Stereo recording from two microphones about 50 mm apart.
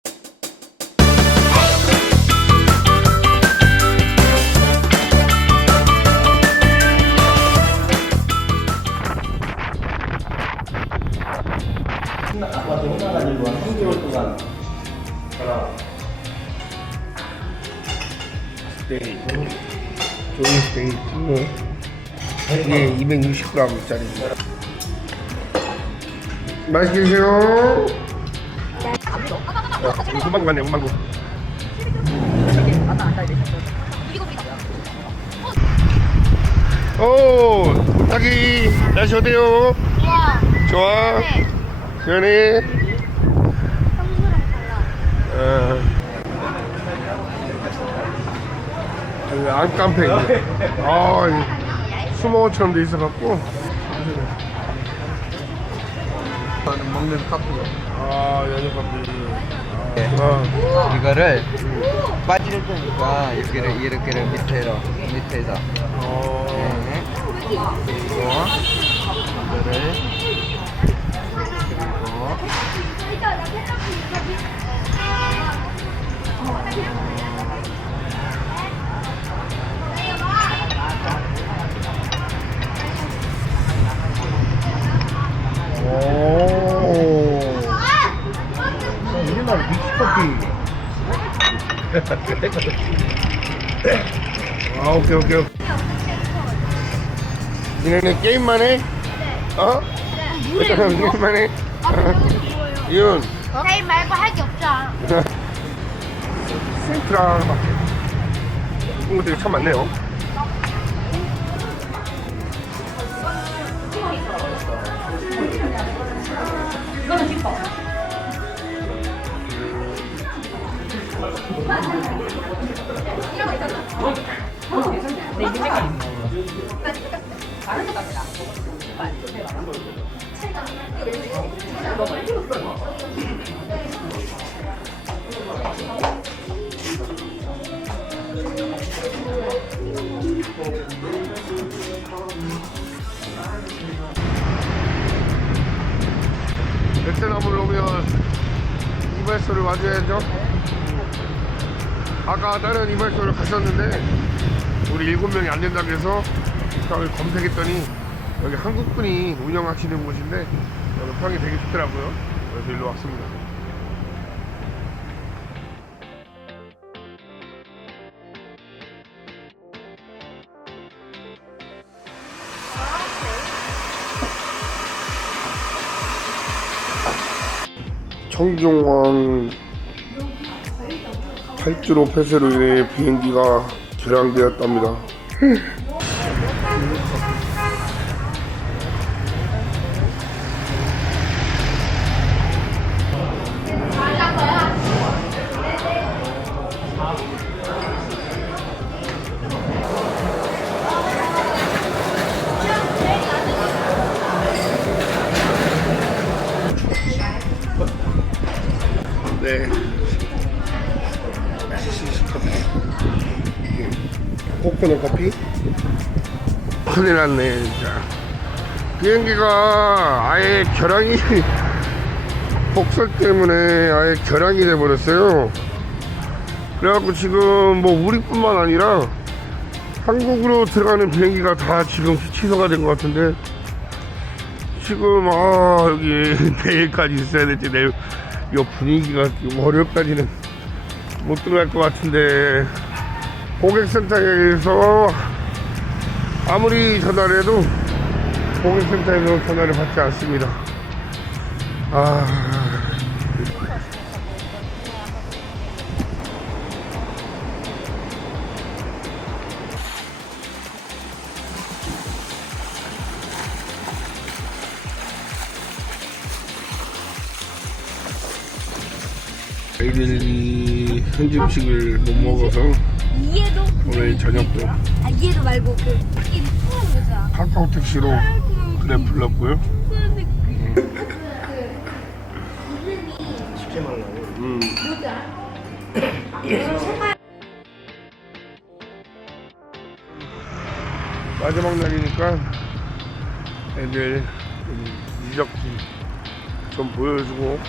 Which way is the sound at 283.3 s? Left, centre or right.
Centre.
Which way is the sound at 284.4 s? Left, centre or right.
Centre.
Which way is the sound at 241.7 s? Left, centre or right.
Right.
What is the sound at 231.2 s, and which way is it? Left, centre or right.
Speech, right.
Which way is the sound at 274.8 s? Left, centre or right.
Centre.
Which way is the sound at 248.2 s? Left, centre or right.
Centre.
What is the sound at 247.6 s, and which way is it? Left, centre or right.
Music, centre.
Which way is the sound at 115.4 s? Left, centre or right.
Centre.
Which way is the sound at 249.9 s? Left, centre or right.
Right.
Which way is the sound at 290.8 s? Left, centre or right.
Centre.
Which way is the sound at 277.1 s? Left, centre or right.
Right.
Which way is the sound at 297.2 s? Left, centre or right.
Centre.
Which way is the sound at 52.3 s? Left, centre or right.
Right.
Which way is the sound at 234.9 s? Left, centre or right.
Right.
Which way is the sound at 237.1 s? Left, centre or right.
Right.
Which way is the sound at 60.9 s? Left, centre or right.
Centre.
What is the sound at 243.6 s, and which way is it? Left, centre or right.
Speech, right.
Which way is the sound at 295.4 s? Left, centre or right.
Centre.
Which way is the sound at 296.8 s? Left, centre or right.
Right.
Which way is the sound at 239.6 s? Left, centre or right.
Right.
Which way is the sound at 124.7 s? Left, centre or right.
Centre.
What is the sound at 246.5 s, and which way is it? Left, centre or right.
Speech, right.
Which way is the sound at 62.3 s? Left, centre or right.
Centre.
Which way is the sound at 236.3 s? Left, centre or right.
Right.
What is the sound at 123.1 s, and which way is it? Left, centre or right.
Chatter, centre.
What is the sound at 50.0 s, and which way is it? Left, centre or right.
Speech, right.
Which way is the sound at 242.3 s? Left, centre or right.
Right.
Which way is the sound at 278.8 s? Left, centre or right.
Centre.